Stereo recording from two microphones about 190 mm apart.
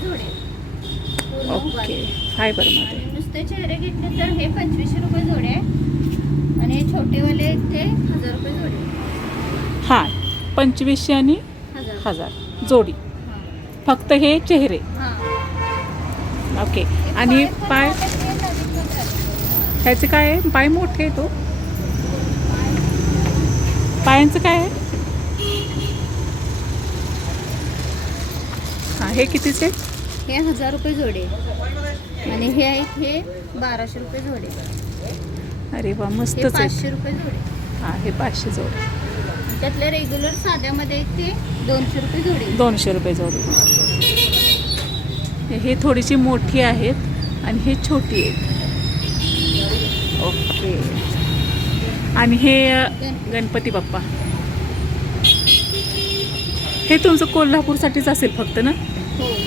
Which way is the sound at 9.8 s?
Centre (ahead or behind).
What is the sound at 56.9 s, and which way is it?
Speech, 5° left (ahead or behind).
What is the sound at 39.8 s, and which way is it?
A woman's voice, 65° left (ahead or behind).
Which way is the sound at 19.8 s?
10° right (ahead or behind).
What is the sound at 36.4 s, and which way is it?
A woman's voice, 65° left (ahead or behind).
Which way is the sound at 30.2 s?
50° left (ahead or behind).